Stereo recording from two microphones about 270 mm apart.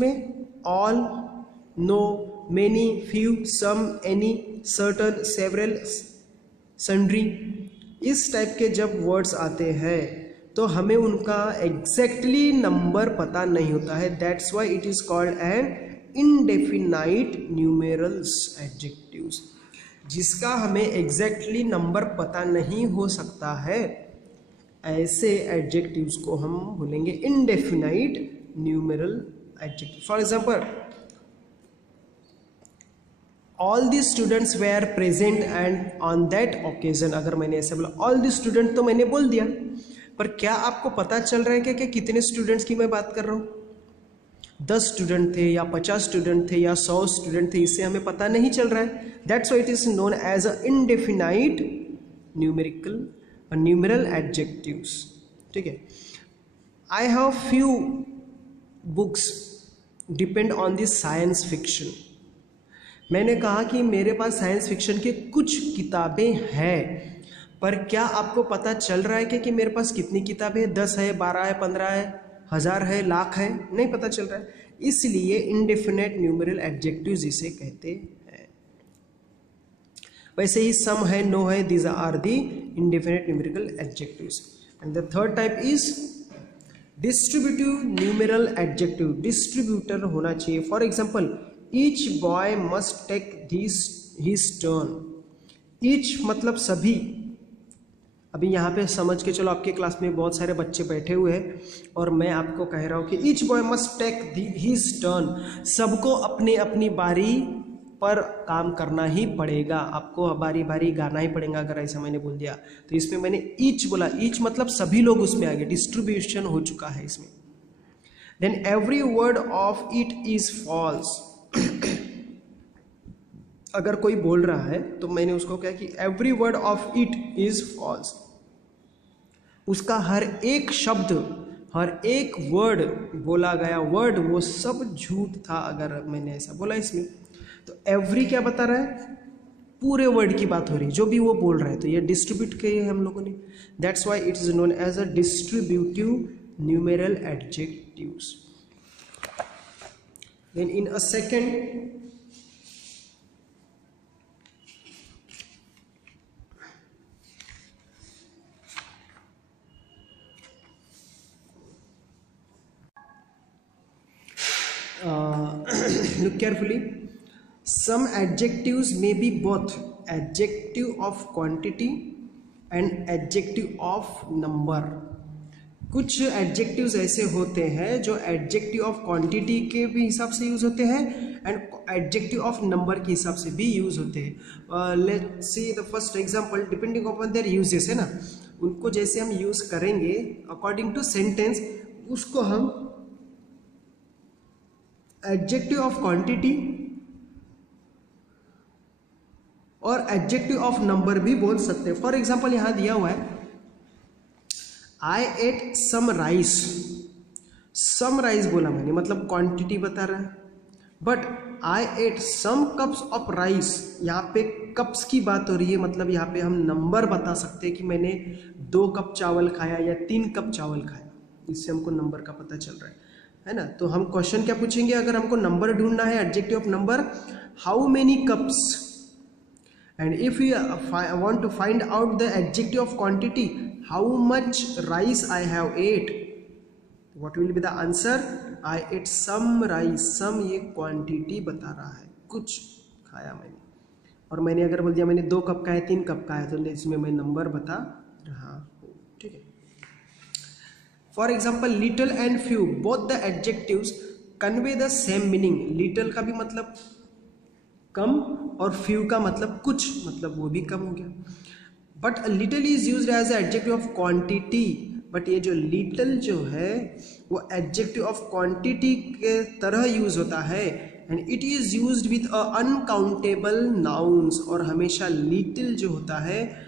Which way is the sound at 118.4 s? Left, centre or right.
Centre.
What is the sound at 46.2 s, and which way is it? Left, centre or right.
A man's voice, centre.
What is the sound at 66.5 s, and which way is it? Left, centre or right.
A man's voice, centre.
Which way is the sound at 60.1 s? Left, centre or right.
Centre.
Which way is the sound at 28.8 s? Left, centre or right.
Centre.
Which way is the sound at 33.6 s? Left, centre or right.
Centre.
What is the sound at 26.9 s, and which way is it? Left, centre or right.
Speech, right.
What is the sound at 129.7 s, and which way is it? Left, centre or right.
A man's voice, centre.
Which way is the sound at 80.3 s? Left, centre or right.
Centre.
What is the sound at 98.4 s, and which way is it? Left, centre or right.
A man's voice, centre.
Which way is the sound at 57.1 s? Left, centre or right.
Centre.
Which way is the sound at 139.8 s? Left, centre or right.
Centre.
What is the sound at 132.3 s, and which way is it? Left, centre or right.
A man's voice, centre.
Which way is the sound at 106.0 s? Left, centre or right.
Centre.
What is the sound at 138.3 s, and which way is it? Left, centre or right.
A man's voice, centre.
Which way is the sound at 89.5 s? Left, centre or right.
Centre.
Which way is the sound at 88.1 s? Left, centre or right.
Centre.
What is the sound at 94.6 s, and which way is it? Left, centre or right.
A man's voice, centre.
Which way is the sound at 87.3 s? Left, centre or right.
Centre.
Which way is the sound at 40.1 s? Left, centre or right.
Centre.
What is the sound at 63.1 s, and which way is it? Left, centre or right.
A woman's voice, centre.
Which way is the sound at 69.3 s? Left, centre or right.
Right.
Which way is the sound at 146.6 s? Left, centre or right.
Centre.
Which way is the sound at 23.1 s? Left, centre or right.
Centre.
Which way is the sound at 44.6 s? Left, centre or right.
Centre.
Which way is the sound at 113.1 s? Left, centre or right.
Centre.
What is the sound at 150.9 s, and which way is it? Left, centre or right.
Speech, centre.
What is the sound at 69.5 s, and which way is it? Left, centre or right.
A man's voice, centre.